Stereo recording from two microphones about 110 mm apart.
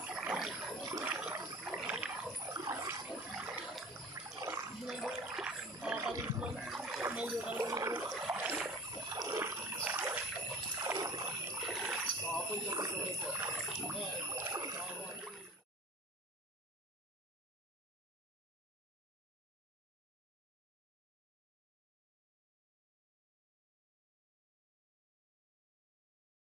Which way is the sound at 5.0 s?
5° right (ahead or behind).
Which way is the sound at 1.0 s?
15° right (ahead or behind).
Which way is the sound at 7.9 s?
15° right (ahead or behind).